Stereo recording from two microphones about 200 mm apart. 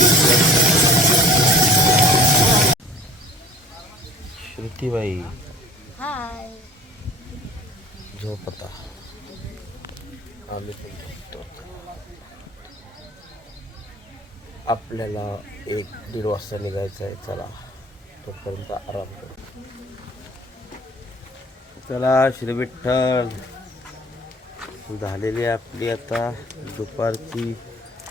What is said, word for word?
श्रुतीबाई हाय झोप आता आम्ही पण झोपतो. आपल्याला एक दीड वाजता निघायचं आहे. चला तोपर्यंत आराम करू. चला श्री विठ्ठल. झालेली आपली आता दुपारची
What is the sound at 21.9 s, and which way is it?
Speech, 15° left (ahead or behind).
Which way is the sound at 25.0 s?
15° left (ahead or behind).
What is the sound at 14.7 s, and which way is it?
Speech, 20° left (ahead or behind).